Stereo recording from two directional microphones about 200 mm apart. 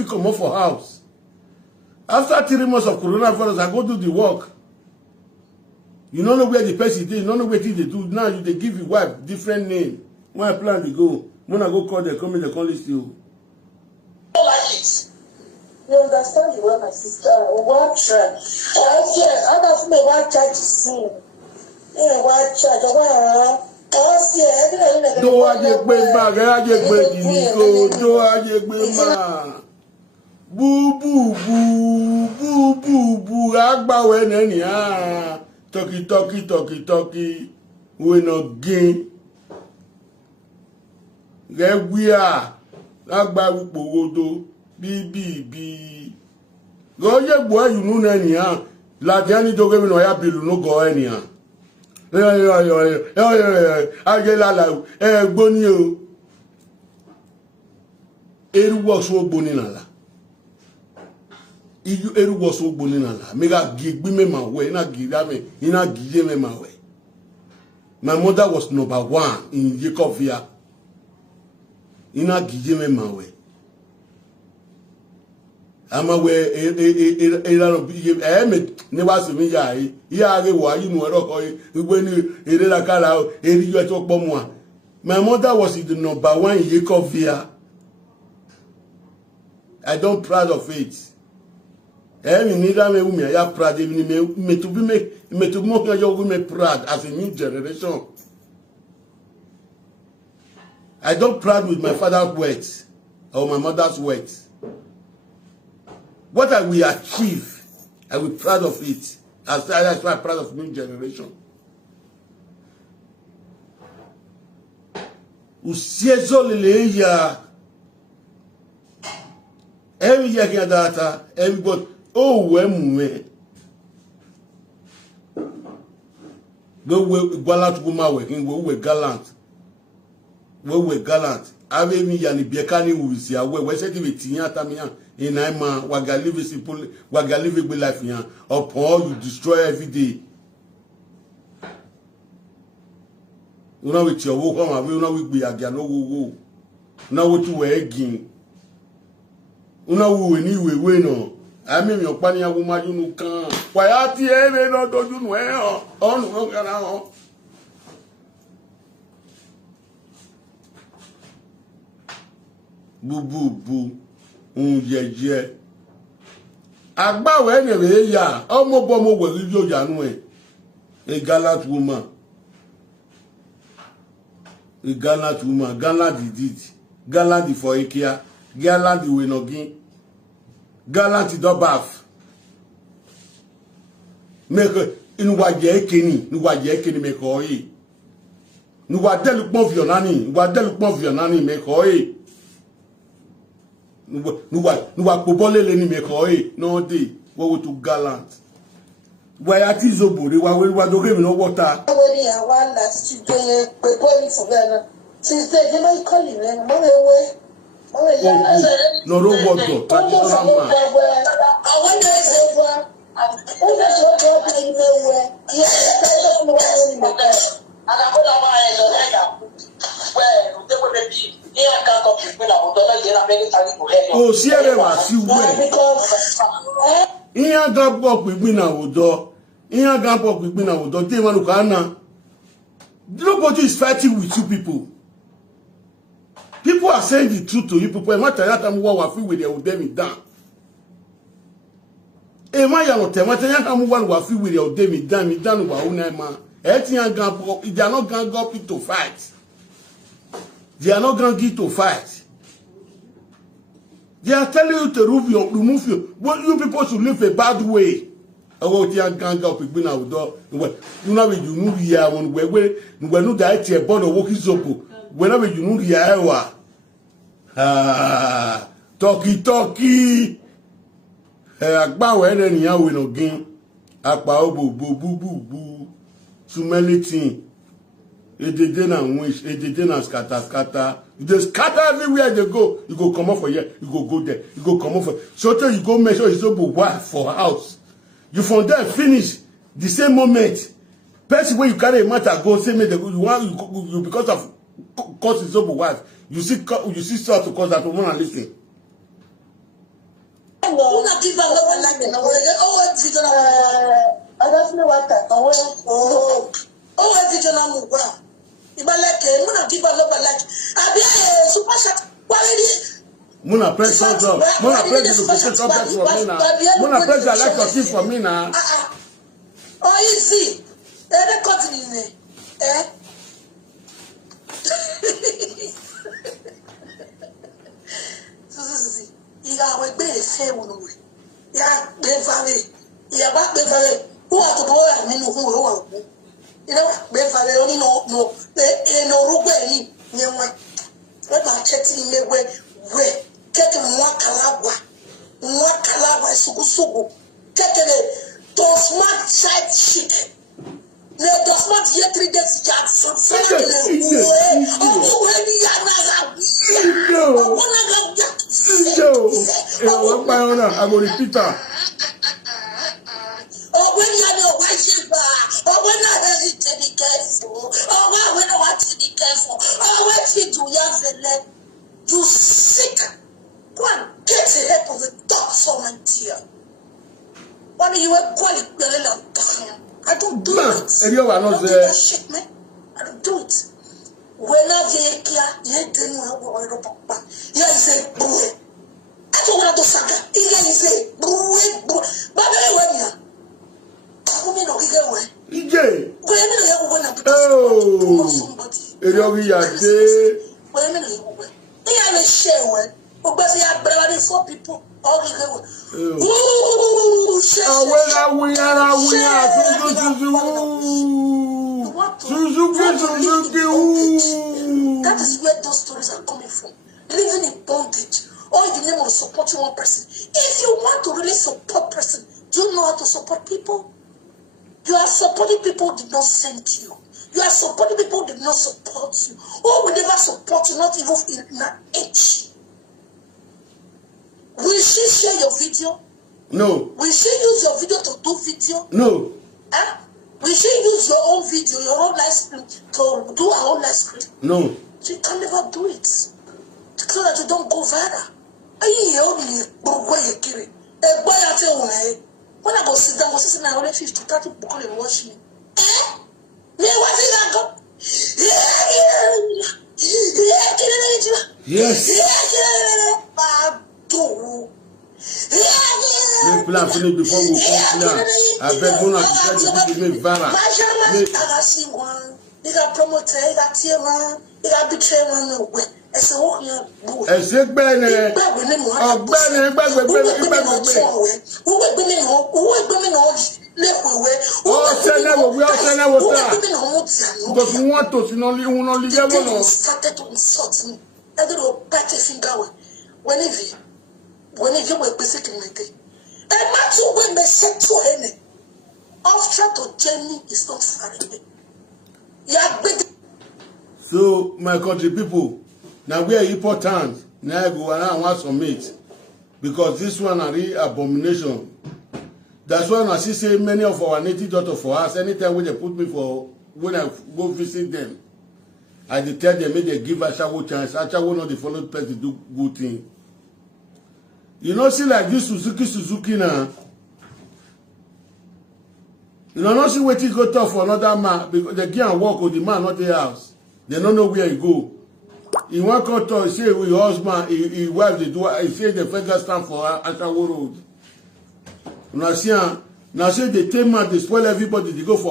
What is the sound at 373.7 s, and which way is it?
Speech, 40° left (ahead or behind).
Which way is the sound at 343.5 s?
45° left (ahead or behind).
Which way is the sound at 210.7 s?
45° left (ahead or behind).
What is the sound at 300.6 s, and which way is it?
Speech, 40° left (ahead or behind).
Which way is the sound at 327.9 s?
40° left (ahead or behind).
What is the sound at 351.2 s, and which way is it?
Speech, 40° left (ahead or behind).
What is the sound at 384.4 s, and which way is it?
Speech, 40° left (ahead or behind).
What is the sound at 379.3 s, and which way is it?
Throat clearing, 45° left (ahead or behind).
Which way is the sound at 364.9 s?
40° left (ahead or behind).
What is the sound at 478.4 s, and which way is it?
Speech, 40° left (ahead or behind).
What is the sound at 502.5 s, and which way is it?
Speech, 45° left (ahead or behind).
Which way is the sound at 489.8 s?
40° left (ahead or behind).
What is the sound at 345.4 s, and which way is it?
Speech, 40° left (ahead or behind).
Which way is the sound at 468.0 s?
40° left (ahead or behind).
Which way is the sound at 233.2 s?
Centre (ahead or behind).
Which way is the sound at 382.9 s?
40° left (ahead or behind).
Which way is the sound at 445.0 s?
45° left (ahead or behind).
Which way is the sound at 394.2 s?
40° left (ahead or behind).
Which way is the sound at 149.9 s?
Centre (ahead or behind).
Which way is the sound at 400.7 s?
45° left (ahead or behind).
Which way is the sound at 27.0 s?
45° left (ahead or behind).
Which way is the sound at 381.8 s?
40° left (ahead or behind).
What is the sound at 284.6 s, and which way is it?
A man's voice, centre (ahead or behind).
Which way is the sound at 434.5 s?
40° left (ahead or behind).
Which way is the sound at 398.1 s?
40° left (ahead or behind).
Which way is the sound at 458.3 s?
40° left (ahead or behind).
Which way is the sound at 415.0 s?
40° left (ahead or behind).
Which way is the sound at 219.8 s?
45° left (ahead or behind).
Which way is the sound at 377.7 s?
40° left (ahead or behind).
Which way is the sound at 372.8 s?
45° left (ahead or behind).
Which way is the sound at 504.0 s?
10° left (ahead or behind).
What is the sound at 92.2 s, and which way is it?
A man's voice, centre (ahead or behind).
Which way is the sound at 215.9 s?
40° left (ahead or behind).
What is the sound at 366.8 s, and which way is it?
Music, 40° left (ahead or behind).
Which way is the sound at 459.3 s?
40° left (ahead or behind).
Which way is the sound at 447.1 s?
40° left (ahead or behind).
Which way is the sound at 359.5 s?
40° left (ahead or behind).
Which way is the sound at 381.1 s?
Centre (ahead or behind).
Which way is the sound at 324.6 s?
45° left (ahead or behind).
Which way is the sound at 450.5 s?
40° left (ahead or behind).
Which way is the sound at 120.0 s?
Centre (ahead or behind).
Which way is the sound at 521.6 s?
5° left (ahead or behind).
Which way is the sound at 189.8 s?
Centre (ahead or behind).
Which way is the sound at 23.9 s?
40° left (ahead or behind).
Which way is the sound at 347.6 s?
40° left (ahead or behind).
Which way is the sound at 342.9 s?
45° left (ahead or behind).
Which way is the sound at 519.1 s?
Centre (ahead or behind).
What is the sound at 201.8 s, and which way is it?
Speech, 40° left (ahead or behind).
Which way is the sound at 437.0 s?
40° left (ahead or behind).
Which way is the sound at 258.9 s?
Centre (ahead or behind).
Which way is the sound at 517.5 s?
5° left (ahead or behind).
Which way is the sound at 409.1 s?
40° left (ahead or behind).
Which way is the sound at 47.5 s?
5° left (ahead or behind).